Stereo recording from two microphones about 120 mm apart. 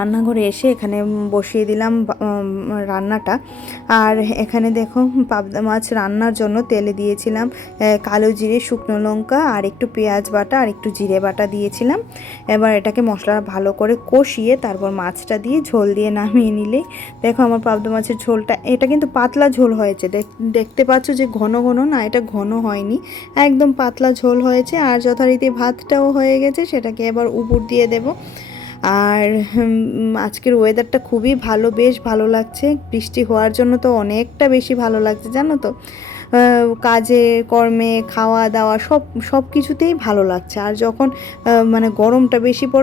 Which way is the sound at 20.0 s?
45° left (ahead or behind).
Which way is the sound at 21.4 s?
30° left (ahead or behind).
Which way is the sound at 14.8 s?
15° left (ahead or behind).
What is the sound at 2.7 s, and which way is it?
A woman's voice, 25° left (ahead or behind).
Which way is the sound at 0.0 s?
15° left (ahead or behind).